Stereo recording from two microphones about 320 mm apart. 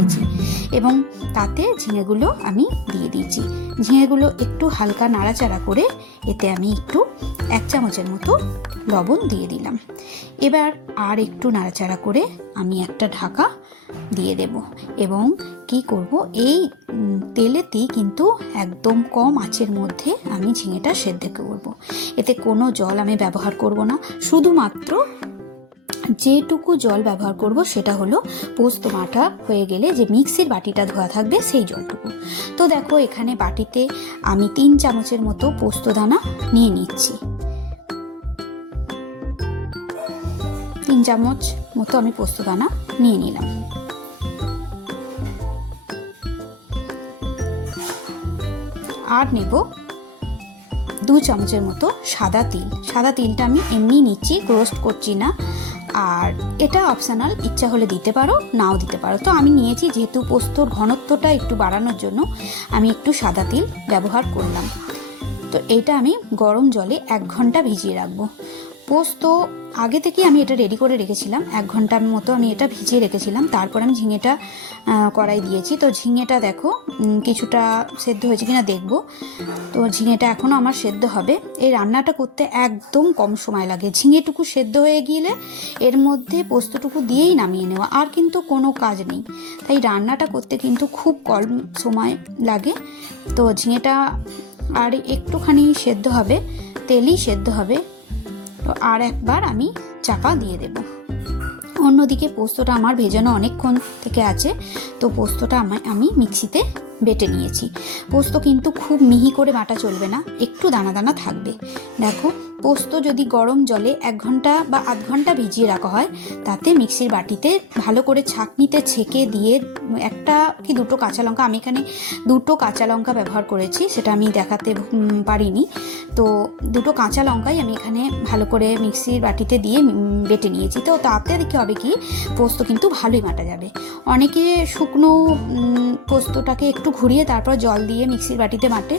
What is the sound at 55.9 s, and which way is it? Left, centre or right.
Speech, right.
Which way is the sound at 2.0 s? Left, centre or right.
Right.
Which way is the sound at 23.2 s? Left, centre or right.
Right.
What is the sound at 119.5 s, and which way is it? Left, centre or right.
Speech, right.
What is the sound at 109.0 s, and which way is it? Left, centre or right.
A woman's voice, right.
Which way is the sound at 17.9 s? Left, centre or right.
Right.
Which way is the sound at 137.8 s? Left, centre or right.
Right.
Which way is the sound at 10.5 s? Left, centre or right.
Right.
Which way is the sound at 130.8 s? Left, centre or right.
Right.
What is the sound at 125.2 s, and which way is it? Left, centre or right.
Speech, right.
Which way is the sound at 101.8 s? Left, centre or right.
Right.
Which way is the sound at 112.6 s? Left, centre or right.
Right.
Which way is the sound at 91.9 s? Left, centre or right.
Right.